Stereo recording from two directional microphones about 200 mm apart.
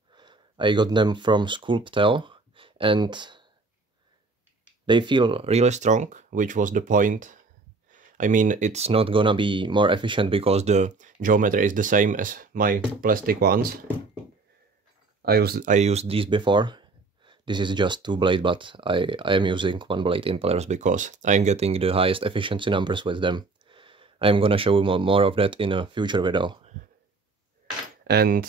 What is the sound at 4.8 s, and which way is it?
Speech, 25° right (ahead or behind).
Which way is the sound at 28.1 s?
50° right (ahead or behind).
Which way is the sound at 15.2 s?
50° right (ahead or behind).